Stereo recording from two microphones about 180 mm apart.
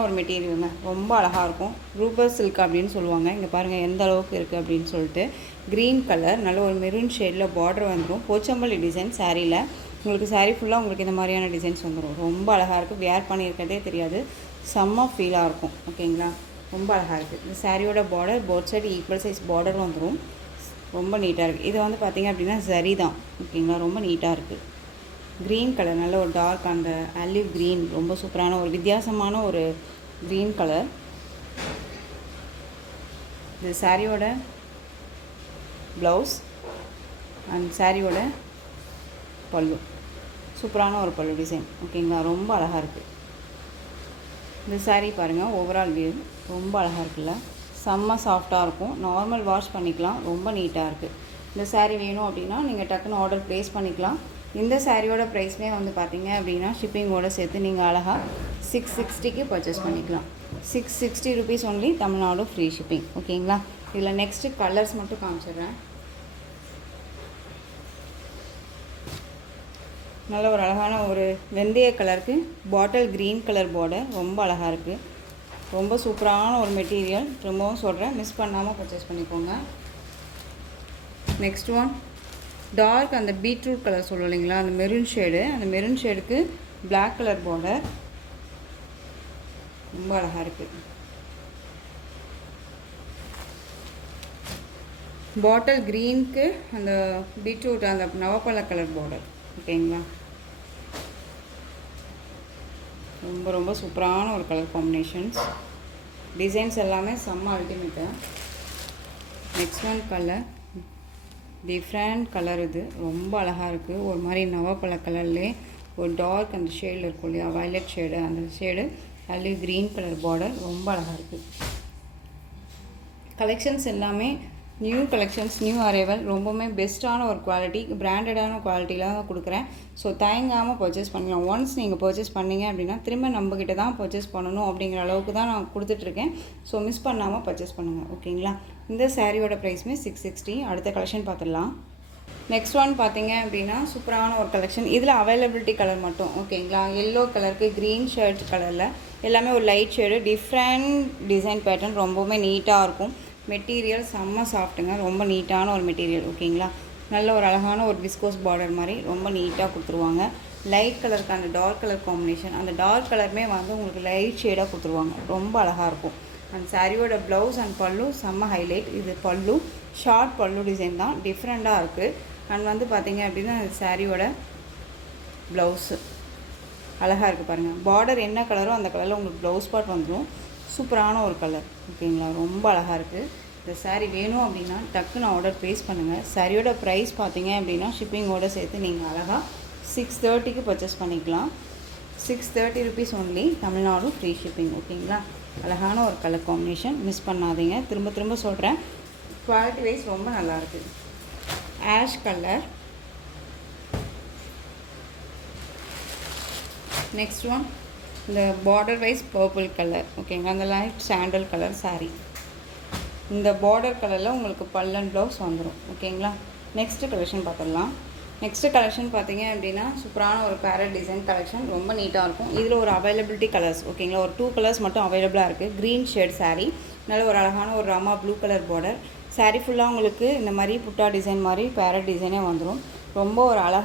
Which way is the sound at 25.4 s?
40° right (ahead or behind).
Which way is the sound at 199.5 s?
55° right (ahead or behind).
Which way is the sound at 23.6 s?
35° right (ahead or behind).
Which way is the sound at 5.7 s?
50° right (ahead or behind).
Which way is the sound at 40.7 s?
35° right (ahead or behind).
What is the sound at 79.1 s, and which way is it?
Speech, 60° right (ahead or behind).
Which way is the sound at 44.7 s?
45° right (ahead or behind).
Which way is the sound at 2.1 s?
45° right (ahead or behind).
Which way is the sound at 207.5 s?
50° right (ahead or behind).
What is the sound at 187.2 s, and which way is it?
Speech, 35° right (ahead or behind).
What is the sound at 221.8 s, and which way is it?
A woman's voice, 60° right (ahead or behind).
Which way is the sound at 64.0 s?
40° right (ahead or behind).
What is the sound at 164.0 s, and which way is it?
A woman's voice, 40° right (ahead or behind).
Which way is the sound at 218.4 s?
35° right (ahead or behind).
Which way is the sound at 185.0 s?
50° right (ahead or behind).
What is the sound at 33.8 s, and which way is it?
A woman's voice, 50° right (ahead or behind).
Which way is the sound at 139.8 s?
35° right (ahead or behind).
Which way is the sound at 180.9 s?
45° right (ahead or behind).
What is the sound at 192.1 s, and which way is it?
Speech, 50° right (ahead or behind).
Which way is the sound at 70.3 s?
40° right (ahead or behind).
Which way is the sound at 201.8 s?
55° right (ahead or behind).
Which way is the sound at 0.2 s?
30° right (ahead or behind).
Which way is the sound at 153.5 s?
50° right (ahead or behind).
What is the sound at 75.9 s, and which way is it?
Speech, 45° right (ahead or behind).